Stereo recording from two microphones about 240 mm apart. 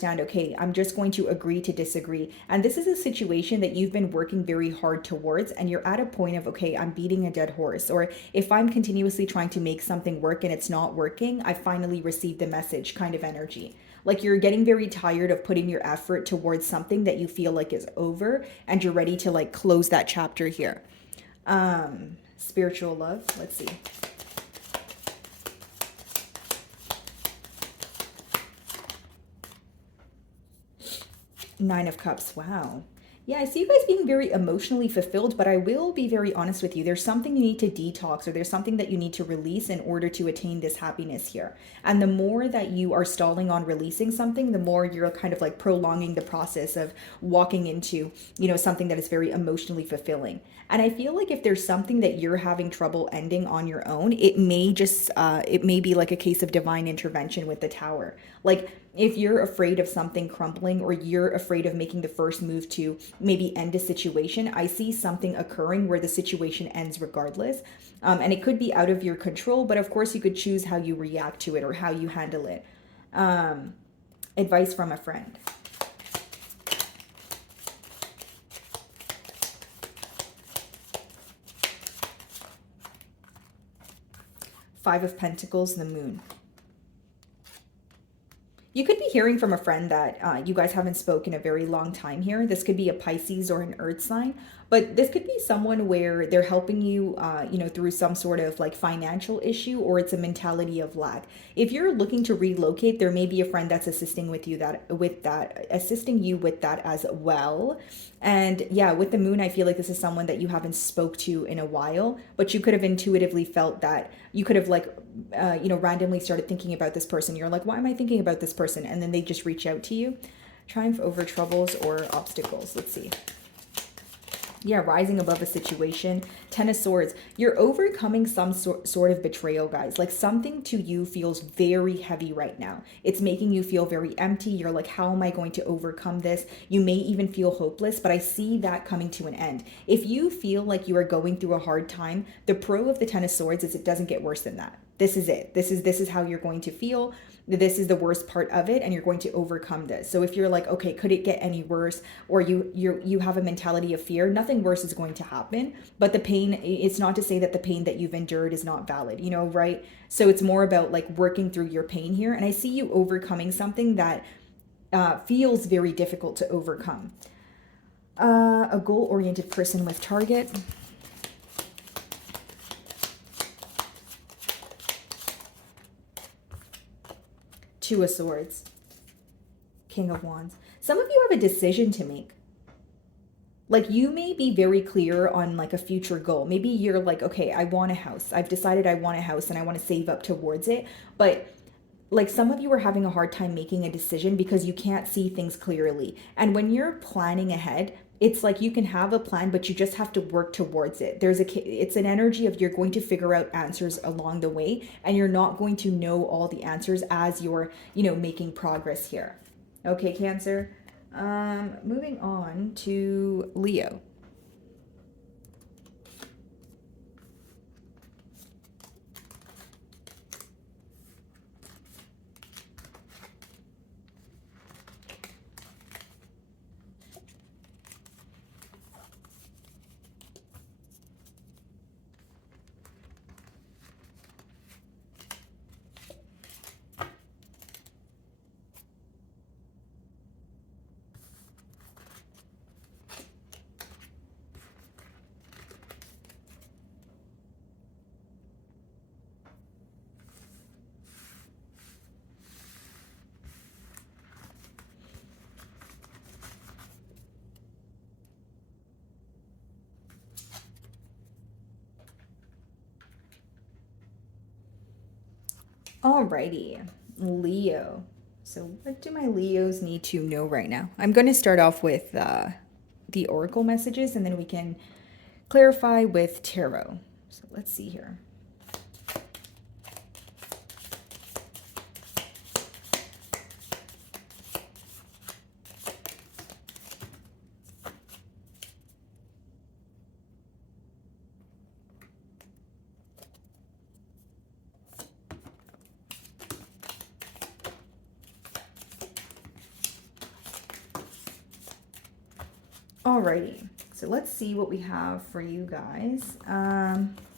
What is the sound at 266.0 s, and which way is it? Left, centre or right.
A woman's voice, left.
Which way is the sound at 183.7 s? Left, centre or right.
Left.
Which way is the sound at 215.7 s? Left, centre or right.
Centre.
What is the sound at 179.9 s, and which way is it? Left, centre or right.
Speech, left.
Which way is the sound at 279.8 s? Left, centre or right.
Left.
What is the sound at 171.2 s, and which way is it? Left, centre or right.
Shuffling cards, left.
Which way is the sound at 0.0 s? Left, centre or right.
Left.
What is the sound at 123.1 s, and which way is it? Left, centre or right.
Shuffling cards, left.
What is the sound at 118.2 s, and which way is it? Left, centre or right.
Speech, left.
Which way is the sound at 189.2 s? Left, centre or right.
Left.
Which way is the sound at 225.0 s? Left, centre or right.
Centre.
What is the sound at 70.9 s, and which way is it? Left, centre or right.
A woman's voice, left.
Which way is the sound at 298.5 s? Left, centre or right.
Left.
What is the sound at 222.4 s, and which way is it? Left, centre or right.
Computer keyboard, centre.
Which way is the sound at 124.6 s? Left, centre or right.
Left.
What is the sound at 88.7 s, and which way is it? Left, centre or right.
A woman's voice, left.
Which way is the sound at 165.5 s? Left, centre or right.
Left.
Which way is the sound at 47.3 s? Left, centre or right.
Left.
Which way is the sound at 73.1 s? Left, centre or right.
Left.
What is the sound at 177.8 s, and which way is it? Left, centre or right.
Speech, left.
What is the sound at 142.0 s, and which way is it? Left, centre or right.
Speech, left.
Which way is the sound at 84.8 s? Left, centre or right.
Left.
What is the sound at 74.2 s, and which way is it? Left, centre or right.
A woman's voice, left.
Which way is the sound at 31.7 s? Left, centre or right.
Left.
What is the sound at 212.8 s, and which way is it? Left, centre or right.
Speech, left.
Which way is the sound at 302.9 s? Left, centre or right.
Left.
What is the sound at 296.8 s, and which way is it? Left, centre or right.
Typewriter, left.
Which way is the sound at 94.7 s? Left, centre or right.
Left.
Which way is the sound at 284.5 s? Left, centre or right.
Left.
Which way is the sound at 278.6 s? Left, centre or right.
Left.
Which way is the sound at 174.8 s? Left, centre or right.
Left.